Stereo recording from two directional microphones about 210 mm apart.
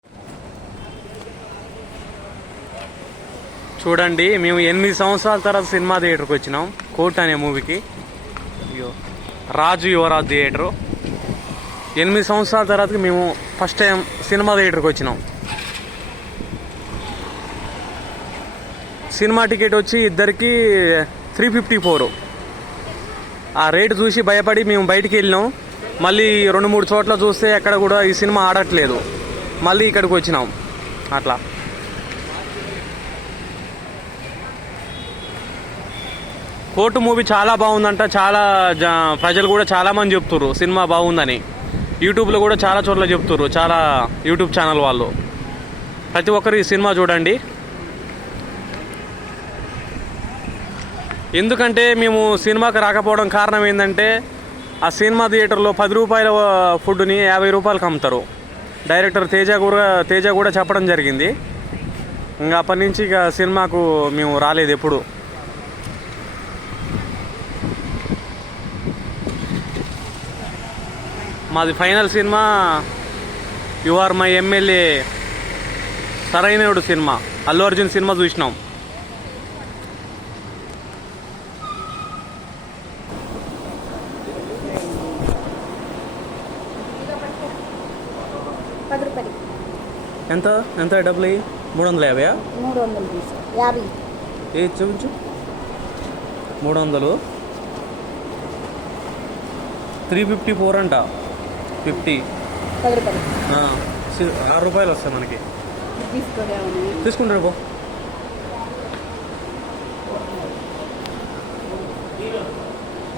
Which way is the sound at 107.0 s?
55° right (ahead or behind).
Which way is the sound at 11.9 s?
10° right (ahead or behind).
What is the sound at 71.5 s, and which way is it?
Speech, centre (ahead or behind).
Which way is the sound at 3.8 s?
5° right (ahead or behind).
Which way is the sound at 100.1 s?
55° right (ahead or behind).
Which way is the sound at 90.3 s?
60° right (ahead or behind).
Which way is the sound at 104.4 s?
60° right (ahead or behind).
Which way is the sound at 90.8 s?
60° right (ahead or behind).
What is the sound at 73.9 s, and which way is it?
Speech, 5° right (ahead or behind).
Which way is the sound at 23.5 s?
10° right (ahead or behind).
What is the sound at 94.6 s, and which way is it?
Speech, 60° right (ahead or behind).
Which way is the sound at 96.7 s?
55° right (ahead or behind).